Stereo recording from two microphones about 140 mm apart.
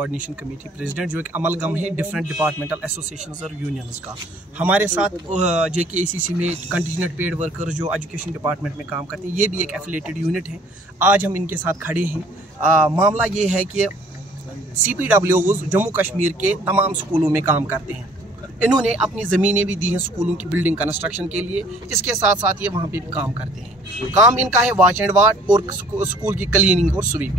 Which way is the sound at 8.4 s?
15° right (ahead or behind).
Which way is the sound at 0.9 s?
10° right (ahead or behind).